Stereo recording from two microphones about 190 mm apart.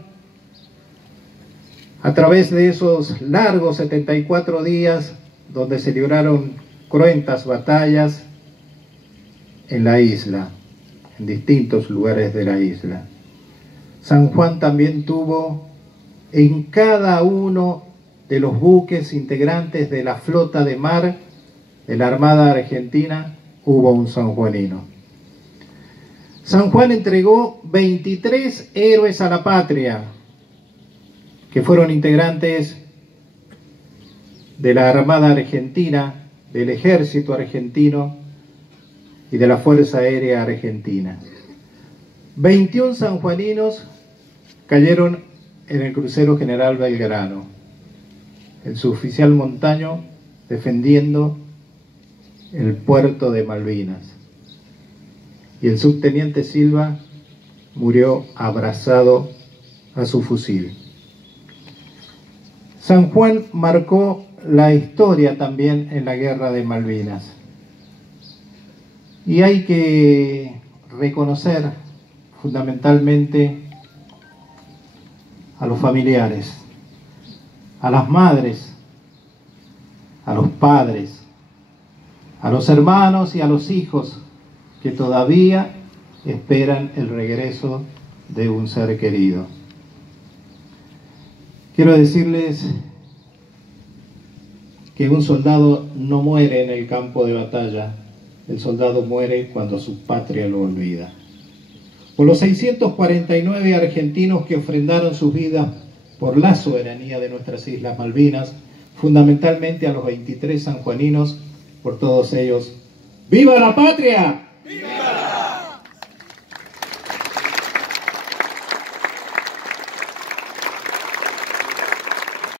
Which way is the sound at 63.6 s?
5° left (ahead or behind).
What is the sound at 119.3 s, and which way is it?
Applause, 60° right (ahead or behind).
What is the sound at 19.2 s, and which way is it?
Speech, centre (ahead or behind).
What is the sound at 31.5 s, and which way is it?
Speech, 10° left (ahead or behind).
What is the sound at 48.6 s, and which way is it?
Speech, 5° left (ahead or behind).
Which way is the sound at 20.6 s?
5° left (ahead or behind).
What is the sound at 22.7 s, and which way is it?
Speech, 5° right (ahead or behind).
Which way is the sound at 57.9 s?
5° left (ahead or behind).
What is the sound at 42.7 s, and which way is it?
A man's voice, 10° left (ahead or behind).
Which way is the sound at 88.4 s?
5° left (ahead or behind).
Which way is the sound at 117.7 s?
55° right (ahead or behind).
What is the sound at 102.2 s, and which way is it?
A man's voice, 30° right (ahead or behind).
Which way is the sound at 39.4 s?
10° left (ahead or behind).